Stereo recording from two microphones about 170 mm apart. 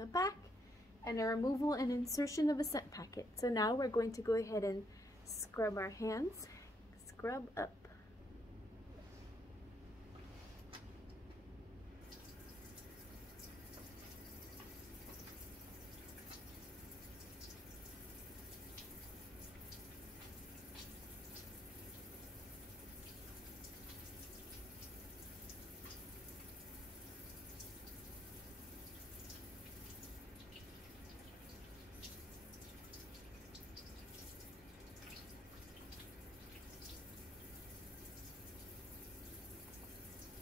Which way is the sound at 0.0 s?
20° left (ahead or behind).